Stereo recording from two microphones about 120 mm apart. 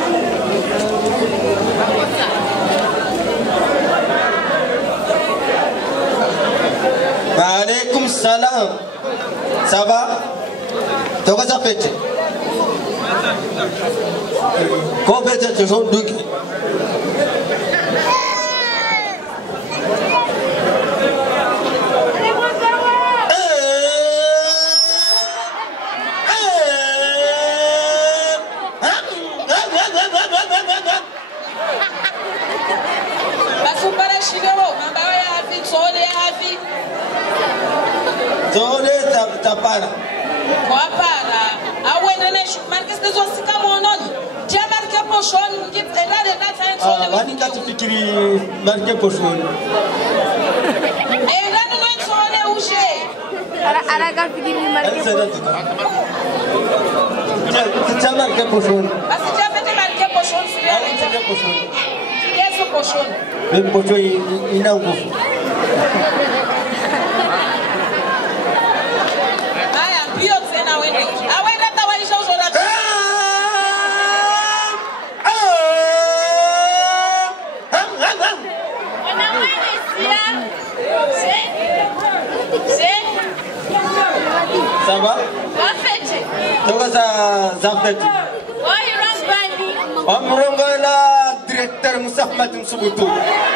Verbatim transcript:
Alaykoum salam. Ça va? Tu as fait? Comment fait-tu toujours deux? Tapara. Tapara. Awe nene marque este zosi kama ononi. Tia marque poshoni ngip ela de la tsanso. Ah, wani kati fikiri marque poshoni. Ela no nsone uje. Ara ara ka fikiri marque poshoni. Tia marque poshoni. Basi tia fete marque poshoni sile. Tia poshoni. Yeso poshoni. Le poshoni ina nguvu. Ça va? Wafete. Toka za zafete. Why you wrong by me? I'm wrong la directeur Moussa Ahmed Msubutu.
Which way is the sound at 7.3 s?
30° left (ahead or behind).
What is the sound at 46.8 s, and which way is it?
Speech, 25° left (ahead or behind).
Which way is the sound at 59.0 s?
25° left (ahead or behind).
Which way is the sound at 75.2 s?
15° left (ahead or behind).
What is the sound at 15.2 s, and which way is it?
A man's voice, 30° left (ahead or behind).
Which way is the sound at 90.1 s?
15° left (ahead or behind).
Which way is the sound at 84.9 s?
15° left (ahead or behind).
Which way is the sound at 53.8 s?
Centre (ahead or behind).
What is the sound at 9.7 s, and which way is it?
A man's voice, 30° left (ahead or behind).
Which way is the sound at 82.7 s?
15° left (ahead or behind).